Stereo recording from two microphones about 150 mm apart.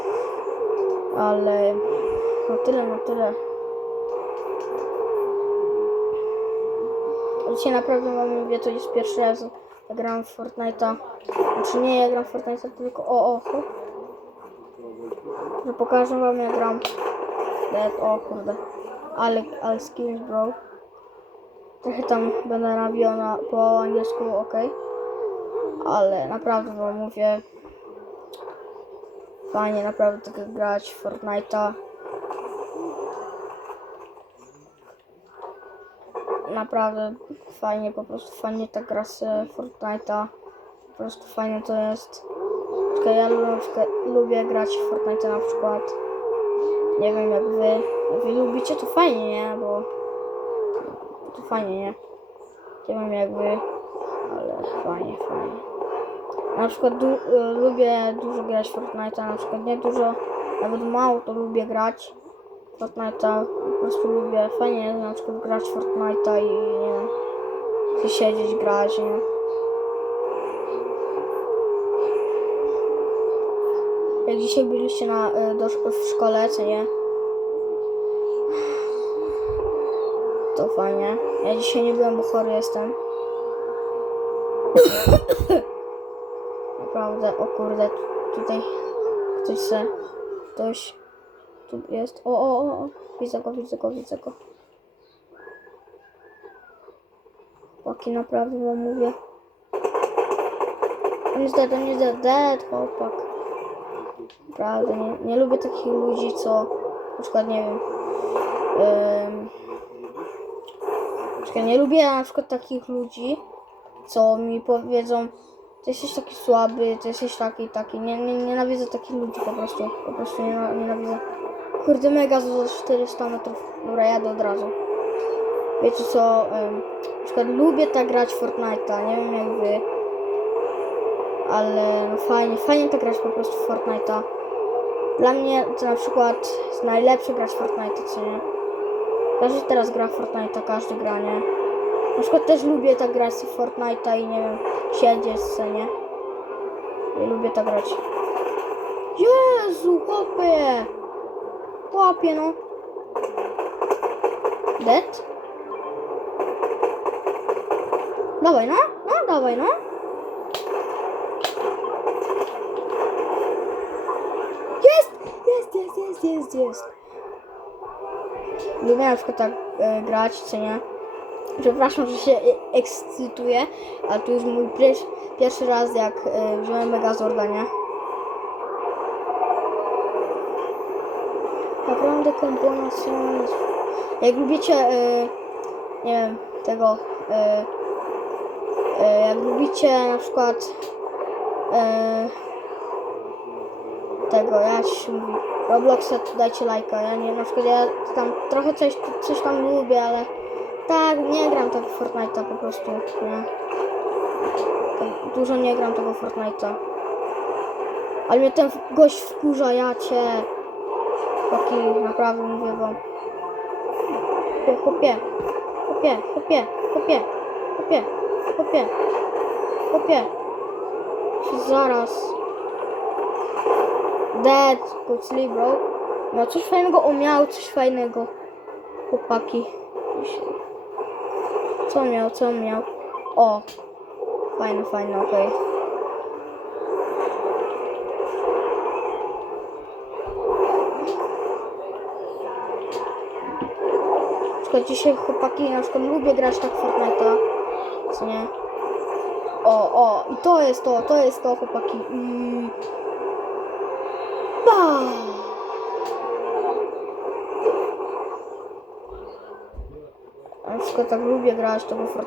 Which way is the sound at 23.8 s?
15° right (ahead or behind).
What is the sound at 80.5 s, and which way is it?
Speech, 25° right (ahead or behind).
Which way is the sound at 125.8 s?
20° right (ahead or behind).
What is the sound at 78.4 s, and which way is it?
Music, 25° right (ahead or behind).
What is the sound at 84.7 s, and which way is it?
Cough, 30° right (ahead or behind).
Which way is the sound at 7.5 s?
25° right (ahead or behind).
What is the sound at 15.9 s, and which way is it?
A woman's voice, 20° right (ahead or behind).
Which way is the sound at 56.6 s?
25° right (ahead or behind).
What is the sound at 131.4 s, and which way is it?
A woman's voice, 20° right (ahead or behind).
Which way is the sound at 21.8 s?
20° right (ahead or behind).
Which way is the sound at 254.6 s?
20° right (ahead or behind).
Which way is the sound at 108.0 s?
20° right (ahead or behind).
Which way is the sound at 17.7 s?
20° right (ahead or behind).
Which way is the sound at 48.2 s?
25° right (ahead or behind).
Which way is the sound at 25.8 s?
25° right (ahead or behind).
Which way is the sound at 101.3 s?
25° right (ahead or behind).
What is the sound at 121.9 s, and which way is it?
A woman's voice, 25° right (ahead or behind).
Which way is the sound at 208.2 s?
15° right (ahead or behind).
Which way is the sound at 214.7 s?
20° right (ahead or behind).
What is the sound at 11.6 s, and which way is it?
A woman's voice, 20° right (ahead or behind).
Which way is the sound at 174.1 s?
35° right (ahead or behind).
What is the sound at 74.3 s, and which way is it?
Speech, 30° right (ahead or behind).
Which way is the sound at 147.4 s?
15° right (ahead or behind).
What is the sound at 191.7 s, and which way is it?
Dog, 15° right (ahead or behind).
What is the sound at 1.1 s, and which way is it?
A woman's voice, 20° right (ahead or behind).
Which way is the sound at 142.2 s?
20° right (ahead or behind).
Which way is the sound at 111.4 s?
25° right (ahead or behind).